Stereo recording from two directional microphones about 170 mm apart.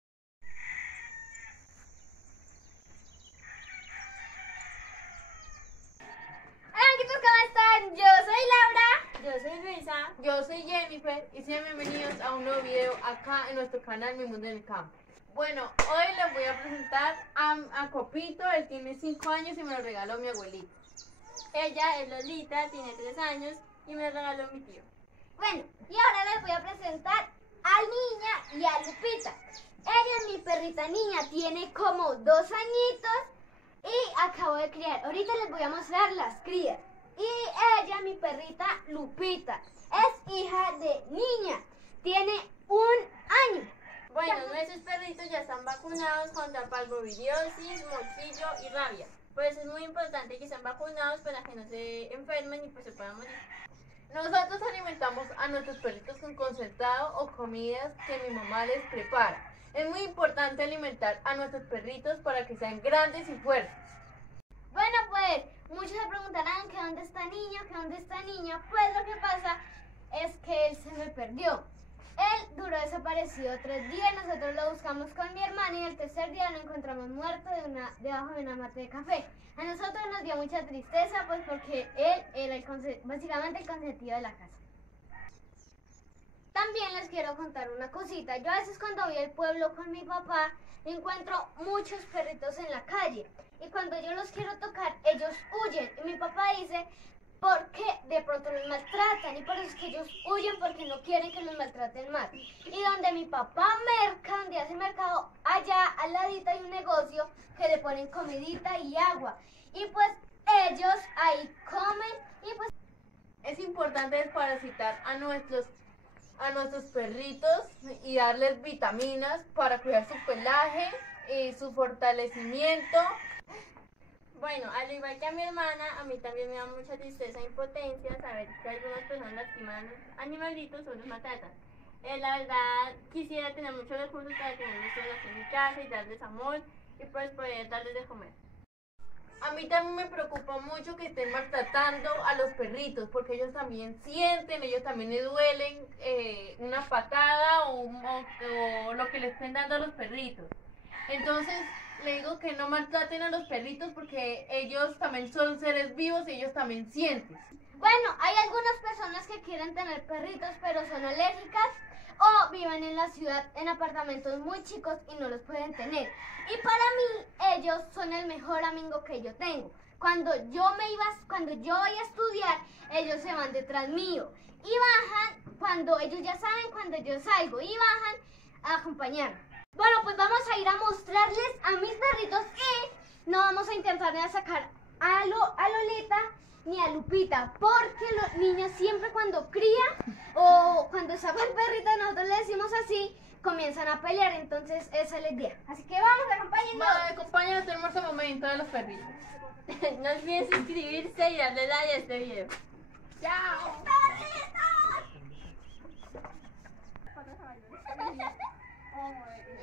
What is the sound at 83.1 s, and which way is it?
A woman's voice, 5° left (ahead or behind).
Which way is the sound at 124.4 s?
10° right (ahead or behind).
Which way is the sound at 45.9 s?
10° right (ahead or behind).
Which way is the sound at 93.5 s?
5° left (ahead or behind).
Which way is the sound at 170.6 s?
5° left (ahead or behind).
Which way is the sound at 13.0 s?
15° left (ahead or behind).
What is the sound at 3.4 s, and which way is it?
Fowl, 75° right (ahead or behind).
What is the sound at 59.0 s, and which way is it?
A woman's voice, 5° left (ahead or behind).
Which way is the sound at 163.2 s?
5° left (ahead or behind).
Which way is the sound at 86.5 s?
Centre (ahead or behind).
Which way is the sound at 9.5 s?
10° right (ahead or behind).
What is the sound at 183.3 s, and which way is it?
A woman's voice, centre (ahead or behind).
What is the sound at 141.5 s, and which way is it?
A woman's voice, 10° left (ahead or behind).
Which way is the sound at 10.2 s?
20° left (ahead or behind).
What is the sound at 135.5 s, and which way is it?
A woman's voice, 10° left (ahead or behind).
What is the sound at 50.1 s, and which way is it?
A woman's voice, 10° right (ahead or behind).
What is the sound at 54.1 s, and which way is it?
A woman's voice, 10° left (ahead or behind).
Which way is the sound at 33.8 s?
Centre (ahead or behind).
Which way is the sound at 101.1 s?
5° left (ahead or behind).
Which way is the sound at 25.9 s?
5° left (ahead or behind).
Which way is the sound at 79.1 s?
10° left (ahead or behind).